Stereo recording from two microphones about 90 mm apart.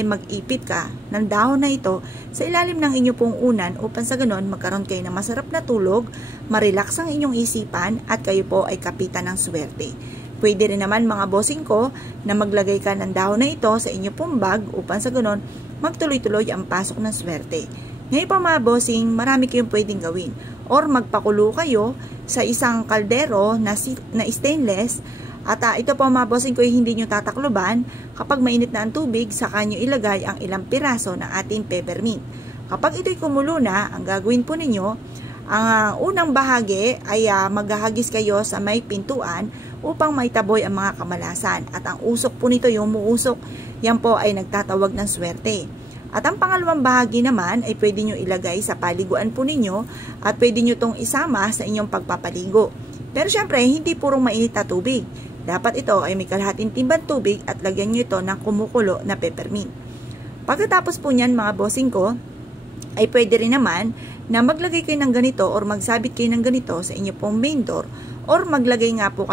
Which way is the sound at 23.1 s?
30° right (ahead or behind).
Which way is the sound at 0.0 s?
30° right (ahead or behind).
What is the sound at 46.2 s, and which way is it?
A woman's voice, 30° right (ahead or behind).